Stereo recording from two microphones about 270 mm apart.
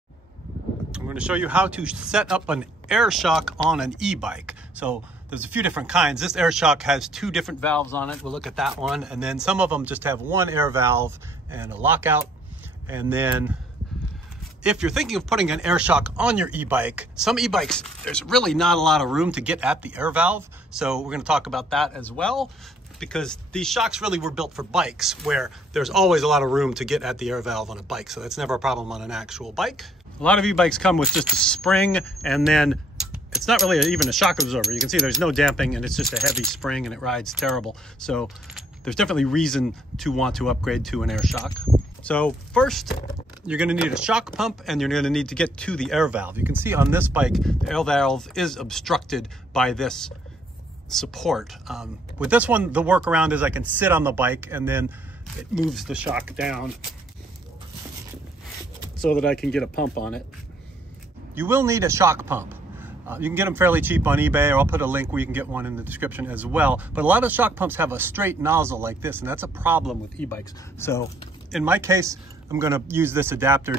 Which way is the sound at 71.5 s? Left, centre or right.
Centre.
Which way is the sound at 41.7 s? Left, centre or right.
Centre.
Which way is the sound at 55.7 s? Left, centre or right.
Centre.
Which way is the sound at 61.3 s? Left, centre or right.
Centre.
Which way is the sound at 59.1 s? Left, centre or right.
Centre.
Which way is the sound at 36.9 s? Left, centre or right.
Centre.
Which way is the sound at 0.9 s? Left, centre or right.
Centre.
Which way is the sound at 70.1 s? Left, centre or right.
Centre.